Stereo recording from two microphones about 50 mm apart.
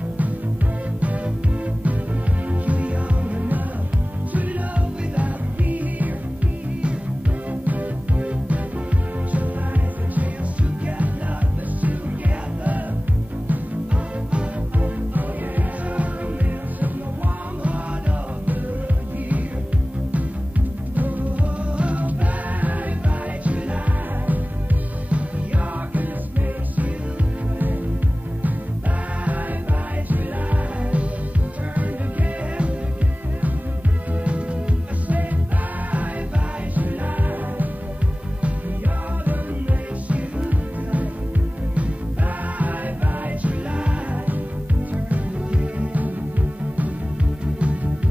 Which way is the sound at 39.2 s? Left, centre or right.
Right.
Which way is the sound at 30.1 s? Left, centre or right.
Right.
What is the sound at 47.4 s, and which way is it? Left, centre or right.
Music, right.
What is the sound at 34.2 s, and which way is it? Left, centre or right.
Music, right.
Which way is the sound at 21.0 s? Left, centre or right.
Right.